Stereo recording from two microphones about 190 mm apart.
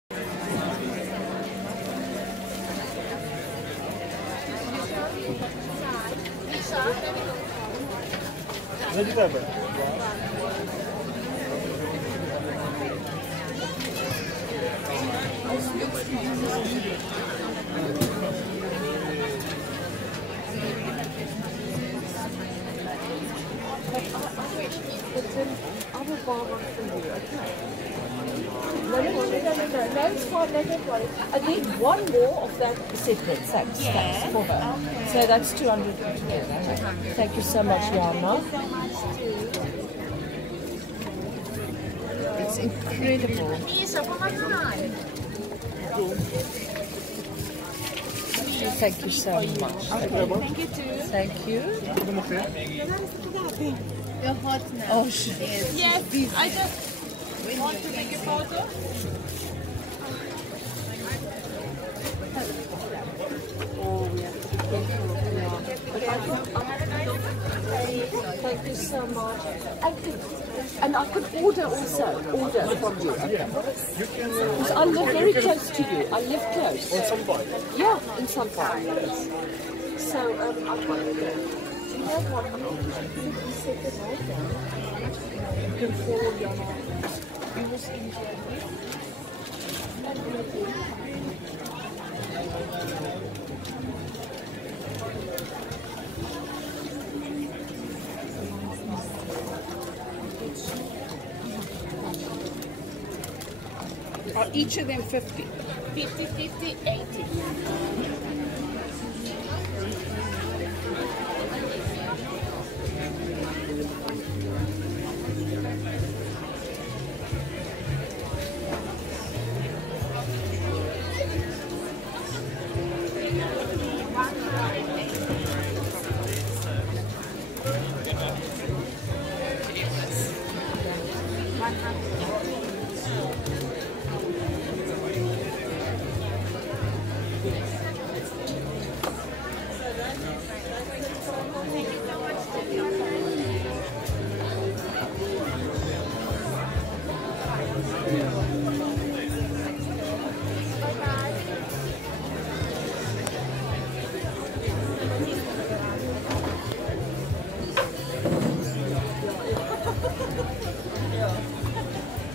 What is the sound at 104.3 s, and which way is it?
Speech, 50° left (ahead or behind).